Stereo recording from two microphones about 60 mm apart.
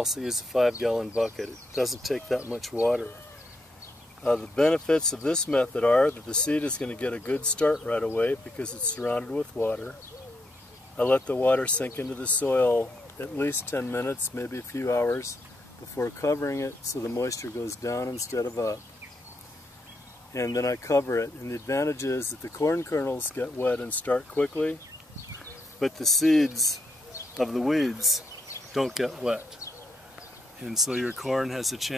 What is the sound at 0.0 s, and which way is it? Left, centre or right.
Speech, centre.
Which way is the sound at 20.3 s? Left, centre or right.
Left.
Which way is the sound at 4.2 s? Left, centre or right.
Centre.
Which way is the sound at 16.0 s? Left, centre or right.
Left.